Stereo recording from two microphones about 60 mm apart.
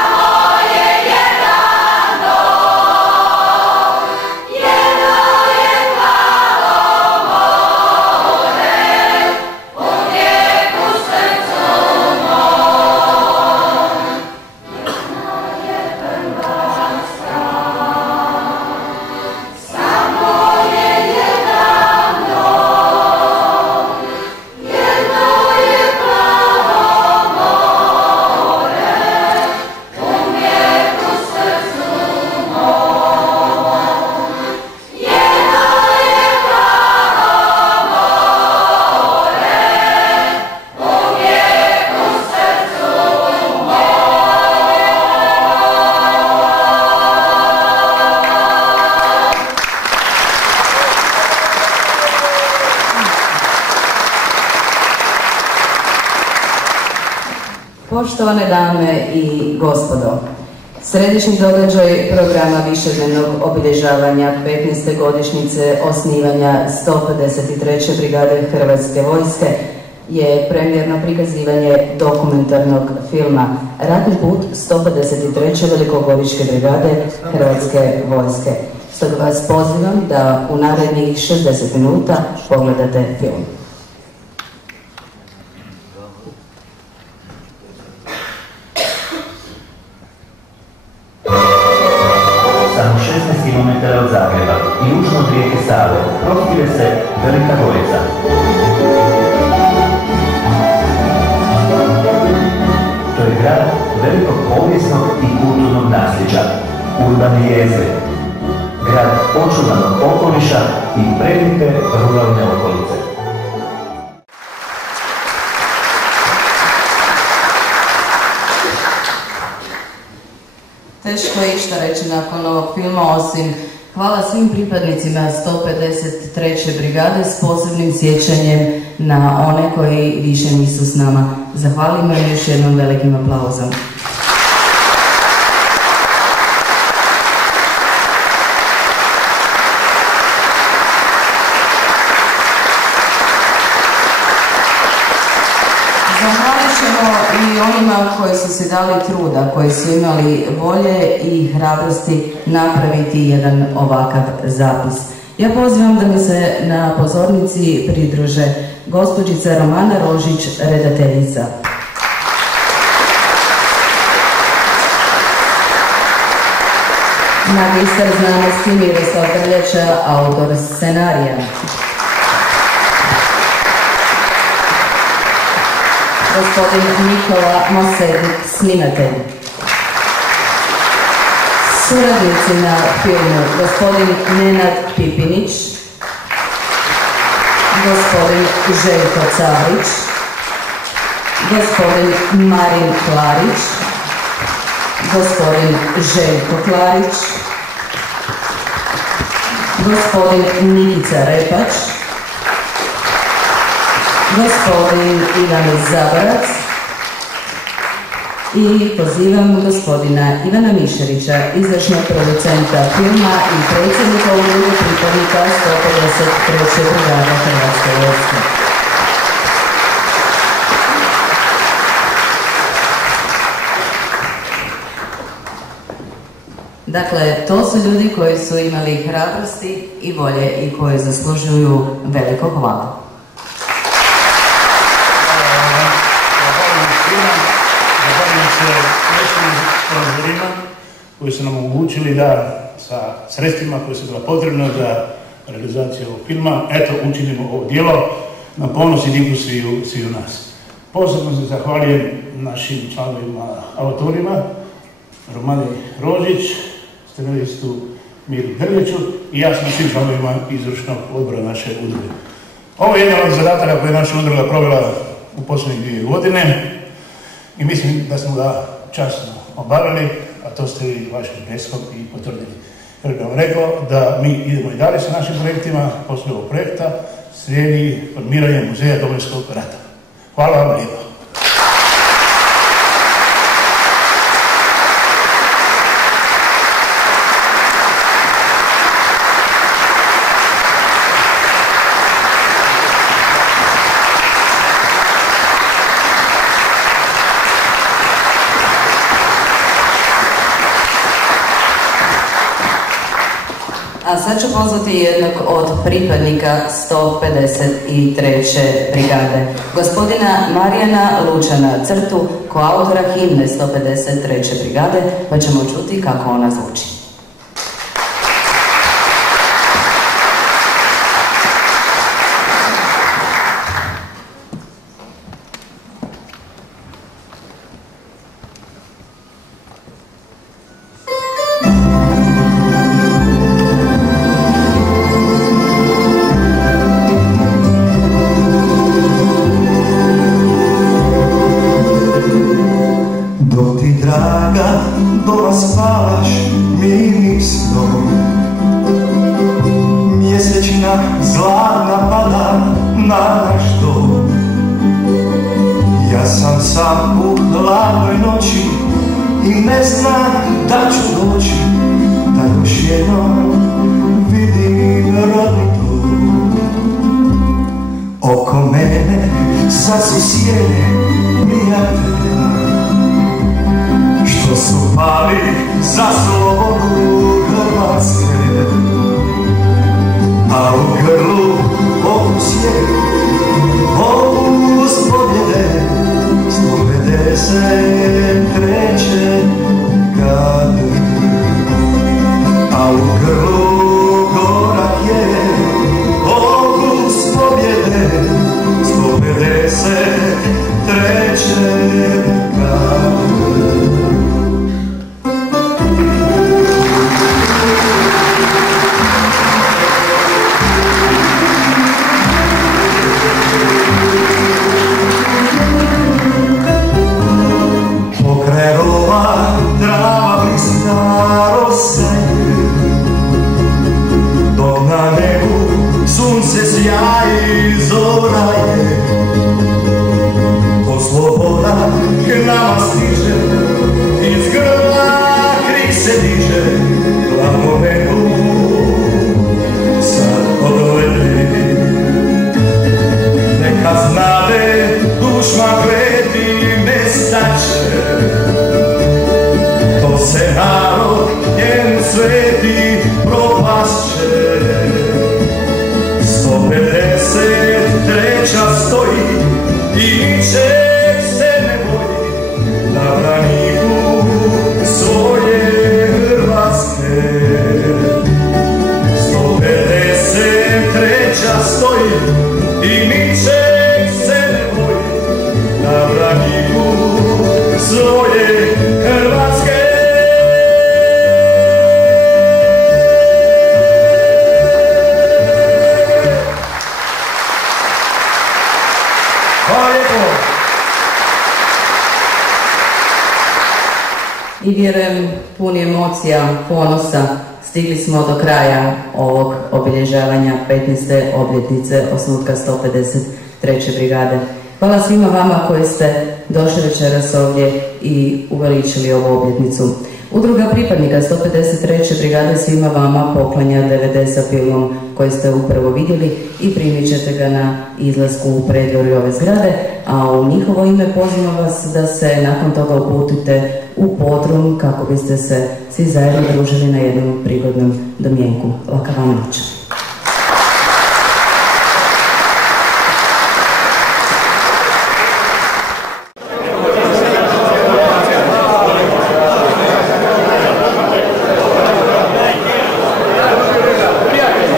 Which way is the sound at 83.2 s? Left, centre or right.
Left.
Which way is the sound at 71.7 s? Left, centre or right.
Centre.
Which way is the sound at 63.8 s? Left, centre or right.
Left.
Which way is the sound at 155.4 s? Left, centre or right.
Left.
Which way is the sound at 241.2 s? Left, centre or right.
Left.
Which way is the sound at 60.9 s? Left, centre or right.
Centre.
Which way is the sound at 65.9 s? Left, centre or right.
Left.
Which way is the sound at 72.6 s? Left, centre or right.
Left.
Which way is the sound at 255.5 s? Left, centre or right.
Left.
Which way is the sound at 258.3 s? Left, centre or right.
Left.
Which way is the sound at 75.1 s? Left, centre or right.
Left.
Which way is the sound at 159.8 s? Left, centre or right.
Centre.